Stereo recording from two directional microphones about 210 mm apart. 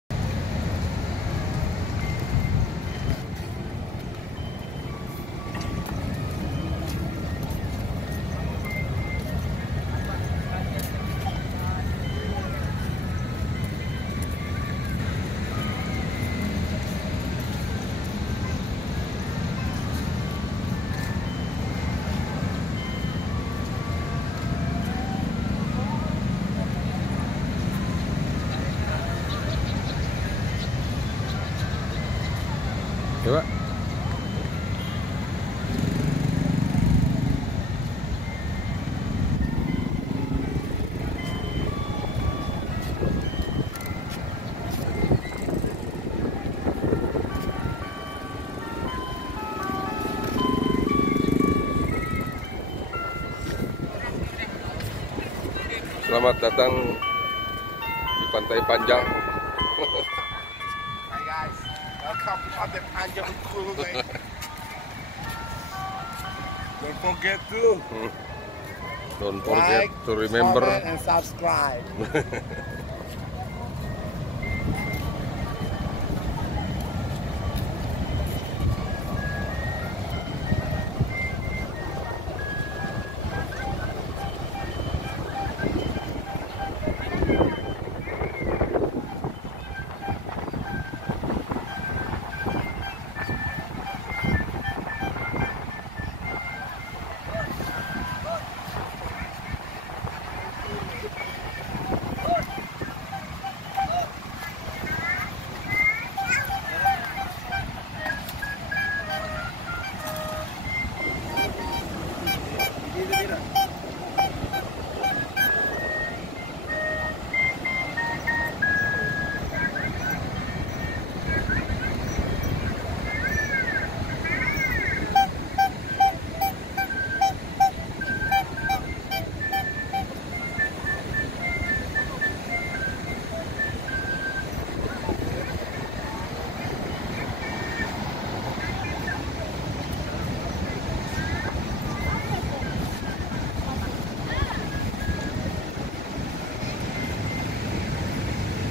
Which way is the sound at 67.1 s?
45° left (ahead or behind).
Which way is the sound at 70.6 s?
40° left (ahead or behind).